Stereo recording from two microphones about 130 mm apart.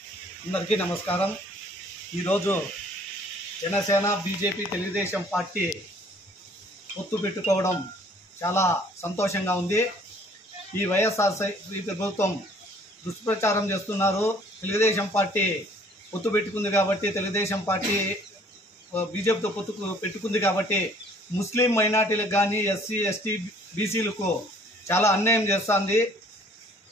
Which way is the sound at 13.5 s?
20° left (ahead or behind).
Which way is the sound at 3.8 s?
25° left (ahead or behind).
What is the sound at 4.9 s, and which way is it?
Speech, 10° right (ahead or behind).